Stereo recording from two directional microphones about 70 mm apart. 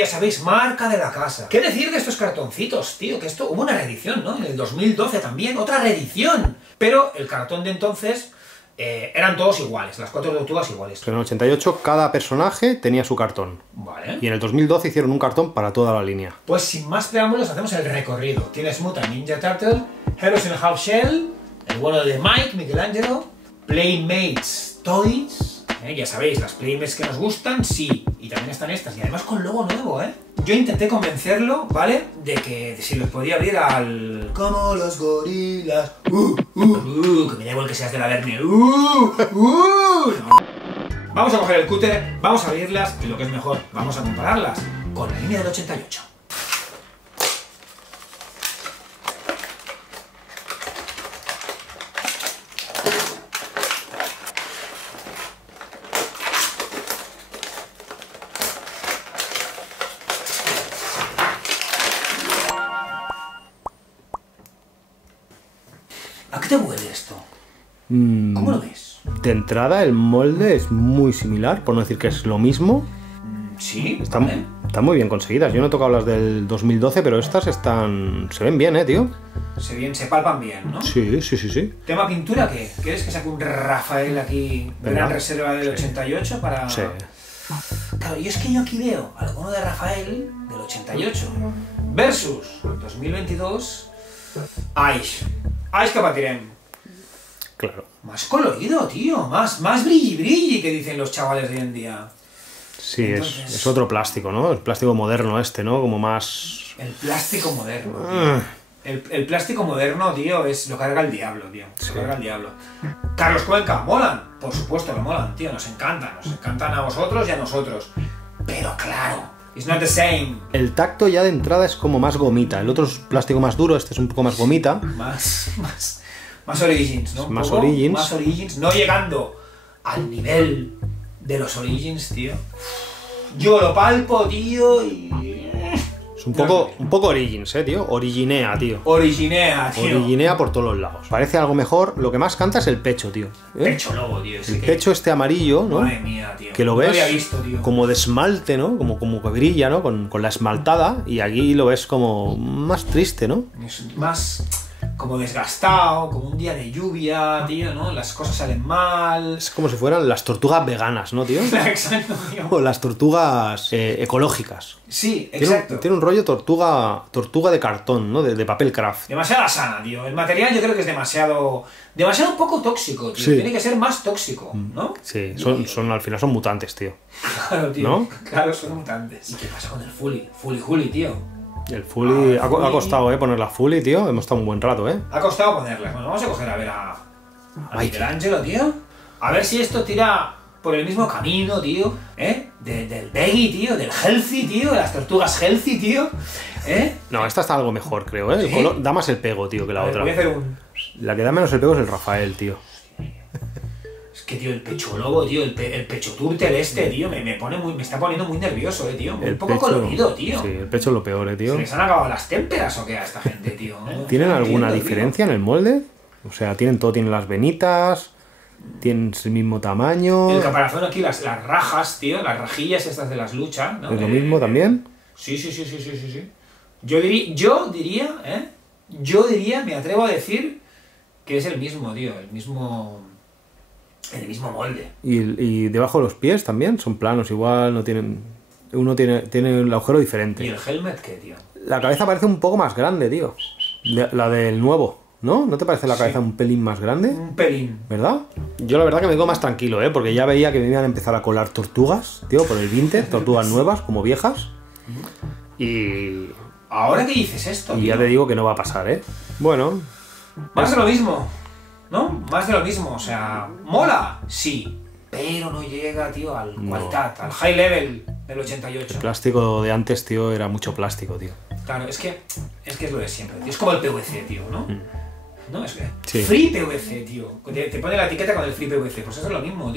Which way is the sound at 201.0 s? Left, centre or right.
Right.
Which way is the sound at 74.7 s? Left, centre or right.
Right.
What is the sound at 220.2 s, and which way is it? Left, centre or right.
Speech, centre.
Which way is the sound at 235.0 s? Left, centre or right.
Right.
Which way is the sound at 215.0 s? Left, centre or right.
Right.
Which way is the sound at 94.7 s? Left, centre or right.
Centre.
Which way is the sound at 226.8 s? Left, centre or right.
Centre.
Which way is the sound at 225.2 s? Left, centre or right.
Centre.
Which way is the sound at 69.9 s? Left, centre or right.
Right.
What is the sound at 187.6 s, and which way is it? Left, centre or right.
Speech, centre.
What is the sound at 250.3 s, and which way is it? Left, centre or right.
Speech, centre.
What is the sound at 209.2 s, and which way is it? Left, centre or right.
Speech, right.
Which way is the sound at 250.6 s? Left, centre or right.
Right.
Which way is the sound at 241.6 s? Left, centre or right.
Right.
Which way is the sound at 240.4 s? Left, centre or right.
Centre.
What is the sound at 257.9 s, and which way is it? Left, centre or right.
Speech, right.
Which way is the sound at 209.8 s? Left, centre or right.
Centre.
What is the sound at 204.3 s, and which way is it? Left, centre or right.
Speech, centre.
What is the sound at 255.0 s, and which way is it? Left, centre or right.
Speech, centre.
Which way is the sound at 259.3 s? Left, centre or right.
Centre.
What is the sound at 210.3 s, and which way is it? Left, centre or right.
Speech, centre.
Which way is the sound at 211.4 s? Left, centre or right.
Centre.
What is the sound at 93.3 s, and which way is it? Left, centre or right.
Music, centre.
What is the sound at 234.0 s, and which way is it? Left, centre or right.
Speech, centre.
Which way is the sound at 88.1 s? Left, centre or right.
Centre.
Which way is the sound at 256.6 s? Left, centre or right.
Centre.